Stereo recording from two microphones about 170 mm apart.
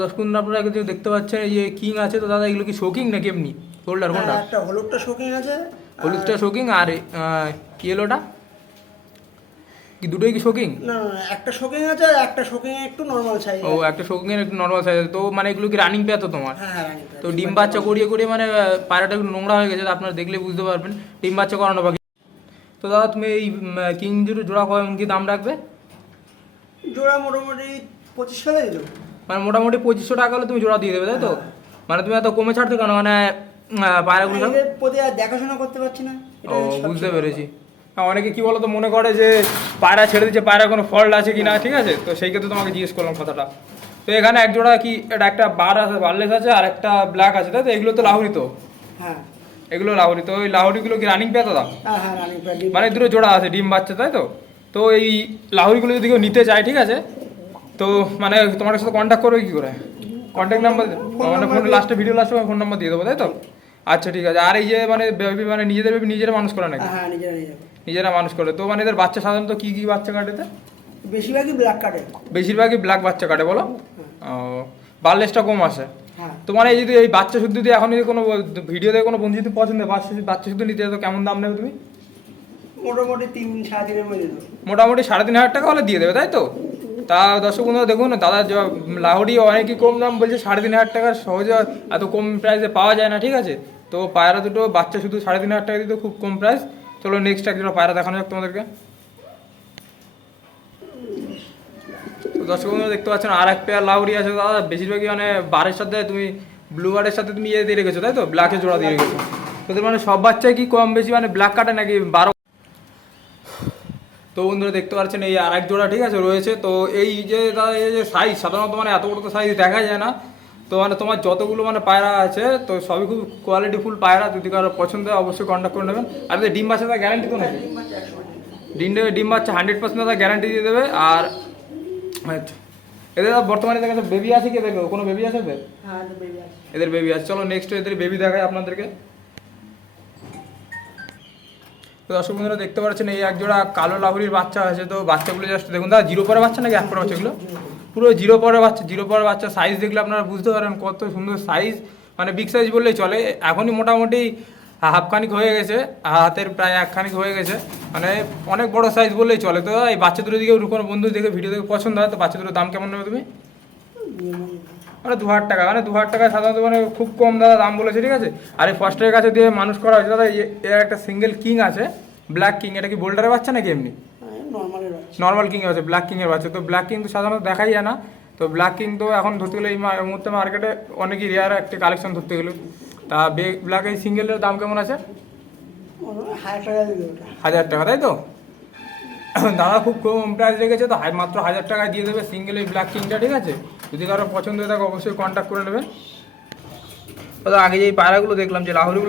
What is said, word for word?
দর্শক বন্ধুরা আপনারা কিন্তু দেখতে পাচ্ছেন এই যে কিং আছে, তো দাদা এগুলো কি শোকিং নাকি এমনি হোল্ডার কোনটা? একটা হলুদটা শোকিং আছে, হলুদটা শোকিং আর ইয়েলোটা কি দুটোই কি শোকিং? না একটা শোকিং আছে আর একটা শোকিং একটু নরমাল সাইজ। ও একটা শোকিং এর একটু নরমাল সাইজ। তো মানে এগুলো কি রানিং পেয়ার তো তোমার? হ্যাঁ রানিং পেয়ার। তো ডিম বাচ্চা করিয়ে করিয়ে মানে পায়রাটা একটু নোংরা হয়ে গেছে, আপনারা দেখলে বুঝতে পারবেন ডিম বাচ্চা করানো বাকি। তো দাদা তুমি এই কিং জিরো জোড়া কেমন কি দাম রাখবে? জোড়া মোটামুটি পঁচিশশো টাকা দিও, মানে মোটামুটি পঁচিশশো টাকা হলে তুমি জোড়া দিয়ে দেবে তাই তো? মানে তুমি এত কমে ছাড়তে কেন? মানে পায়রাগুলো প্রতি দেখাশোনা করতে পারছি না। ও বুঝতে পেরেছি। অনেকে কি বলতো মনে করে যে পায়রা ছেড়ে দিচ্ছে, পায়রা কোনো ফল্ট আছে কি না, ঠিক আছে? তো সেই ক্ষেত্রে তোমাকে জিজ্ঞেস করলাম কথাটা। তো এখানে এক জোড়া কি এটা একটা বার আছে, বারলেস আছে আর একটা ব্ল্যাক আছে তাই তো? এগুলো তো লাহুরি তো? হ্যাঁ এগুলো লাহুরি। তো ওই লাহুরিগুলো কি রানিং পেয়ার দাদা? হ্যাঁ হ্যাঁ রানিং পেয়ার, মানে দুটো জোড়া আছে ডিম বাচ্চা তাই তো? তো এই লাহুরিগুলো যদি কেউ নিতে চায় ঠিক আছে, তো মানে তোমার সাথে কন্ট্যাক্ট করবে কী করে? কন্ট্যাক্ট নাম্বার মানে ফোন লাস্টে ভিডিও লাস্টে ফোন নাম্বার দিয়ে দেবো তাই তো? আচ্ছা ঠিক আছে। আর এই যে মানে বেবি মানে নিজেদের বেবি নিজেরা মানুষ করে নাকি? হ্যাঁ নিজেরা নিজেরা মানুষ করে। তো মানে এদের বাচ্চা সাধারণত কী কী বাচ্চা কাটে? বেশিরভাগই ব্ল্যাক কাটে। বেশিরভাগই ব্ল্যাক বাচ্চা কাটে বলো? ও বারলেসটা কম আসে। তো মানে যদি এই বাচ্চা শুদ্ধ দিয়ে এখন যদি কোনো ভিডিওতে কোনো বন্ধু যদি পছন্দ বাচ্চা বাচ্চা শুদ্ধ নিতে তো কেমন দাম নেবে তুমি? মোটামুটি তিন সাড়ে তিনের মধ্যে মোটামুটি সাড়ে তিন হাজার টাকা হলে দিয়ে দেবে তাই তো? তা দর্শক বন্ধুরা দেখুন দাদা লাহুরি অনেকই কম দাম বলছে, সাড়ে তিন হাজার টাকার সহজে এত কম প্রাইসে পাওয়া যায় না ঠিক আছে? তো পায়রা দুটো বাচ্চা শুধু সাড়ে তিন হাজার টাকা দিতে খুব কম প্রাইস। চলো নেক্সট এক দুটো পায়রা দেখানো যাক তোমাদেরকে। তো দর্শক বন্ধুরা দেখতে পাচ্ছেন আর এক পেয়ার লাহুরি আছে দাদা, বেশিরভাগই মানে বারের সাথে তুমি ব্লু বারের সাথে তুমি ইয়ে দিয়ে রেখেছো তাই তো? ব্ল্যাকে জোড়া দিয়ে রেখেছো। তোদের মানে সব বাচ্চাই কি কম বেশি মানে ব্ল্যাক কাটে নাকি বারো? তো বন্ধুরা দেখতে পাচ্ছেন এই আর এক জোড়া ঠিক আছে রয়েছে। তো এই যে দাদা এই যে সাইজ সাধারণত মানে এত বড় তো সাইজ দেখা যায় না। তো মানে তোমার যতগুলো মানে পায়রা আছে তো সবই খুব কোয়ালিটিফুল পায়রা, যদি কারো পছন্দ হয় অবশ্যই কন্ট্যাক্ট করে নেবেন। আর ডিম বাচ্চা তার গ্যারান্টি তো নাকি? ডিম দেবে ডিম বাচ্চা হান্ড্রেড পার্সেন্ট তার গ্যারান্টি দিয়ে দেবে। আর এদের বর্তমানে দেখা যাচ্ছে বেবি আছে কি? দেখো কোনো বেবি আছে এদের? হ্যাঁ বেবি আছে, এদের বেবি আছে। চলো নেক্সট এদের বেবি দেখাই আপনাদেরকে। তো দর্শক বন্ধুরা দেখতে পাচ্ছেন এই এক জোড়া কালো লাহুরির বাচ্চা আছে। তো বাচ্চাগুলো জাস্ট দেখুন দাদা, জিরো পরে বাচ্চা নাকি এক পরে বাচ্চাগুলো? পুরো জিরো পরে বাচ্চা। জিরো পরে বাচ্চা সাইজ দেখলে আপনারা বুঝতে পারেন কত সুন্দর সাইজ, মানে বিগ সাইজ বললেই চলে। এখনই মোটামুটি হাফখানিক হয়ে গেছে, হাতের প্রায় একখানিক হয়ে গেছে, মানে অনেক বড় সাইজ বললেই চলে। তো এই বাচ্চা দুটো দিকে কোনো বন্ধু দেখে ভিডিও দেখে পছন্দ হয় তো বাচ্চা দুটোর দাম কেমন নেবে তুমি? মানে দু হাজার টাকা, মানে দু হাজার টাকা সাধারণত মানে খুব কম দাদা দাম বলেছে ঠিক আছে। আর এই ফস্টারের কাছে দিয়ে মানুষ করা হয়েছে দাদা। এর একটা সিঙ্গেল কিং আছে, ব্ল্যাক কিং। এটা কি বোল্ডারের বাচ্চা নাকি এমনি? নর্মাল কিং আছে, ব্ল্যাক কিংয়ের বাচ্চা। তো ব্ল্যাক কিং তো সাধারণত দেখাই যায় না। তো ব্ল্যাক কিং তো এখন ধরতে গেলে এই মুহূর্তে মার্কেটে অনেকই রেয়ার একটা কালেকশন ধরতে গেলে। তা ব্ল্যাক এই সিঙ্গেলের দাম কেমন আছে? হাজার টাকা তাই তো? দাদা খুব কম প্রাইস রেখেছে, তো মাত্র হাজার টাকায় দিয়ে দেবে সিঙ্গেল এই ব্ল্যাক কিংটা ঠিক আছে? যদি কারো পছন্দ হয়ে থাকে অবশ্যই কন্ট্যাক্ট করে নেবেন। আগে যে পায়রাগুলো দেখলাম যে লাহুরিগুলো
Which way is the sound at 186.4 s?
Centre (ahead or behind).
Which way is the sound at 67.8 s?
Centre (ahead or behind).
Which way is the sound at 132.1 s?
5° left (ahead or behind).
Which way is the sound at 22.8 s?
Centre (ahead or behind).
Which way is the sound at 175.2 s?
15° left (ahead or behind).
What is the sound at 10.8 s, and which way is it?
Speech, 40° left (ahead or behind).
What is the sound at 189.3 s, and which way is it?
A man's voice, 15° left (ahead or behind).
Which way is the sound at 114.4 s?
Centre (ahead or behind).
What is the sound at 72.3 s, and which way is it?
A man's voice, centre (ahead or behind).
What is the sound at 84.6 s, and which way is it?
A man's voice, centre (ahead or behind).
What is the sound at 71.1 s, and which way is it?
Speech, 60° left (ahead or behind).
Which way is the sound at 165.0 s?
10° right (ahead or behind).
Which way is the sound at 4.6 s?
45° left (ahead or behind).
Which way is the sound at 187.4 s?
20° left (ahead or behind).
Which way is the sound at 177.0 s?
10° left (ahead or behind).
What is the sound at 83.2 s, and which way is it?
Speech, 45° left (ahead or behind).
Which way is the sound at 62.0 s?
15° left (ahead or behind).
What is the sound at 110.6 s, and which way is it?
Speech, 10° left (ahead or behind).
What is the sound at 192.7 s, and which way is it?
A man's voice, 5° right (ahead or behind).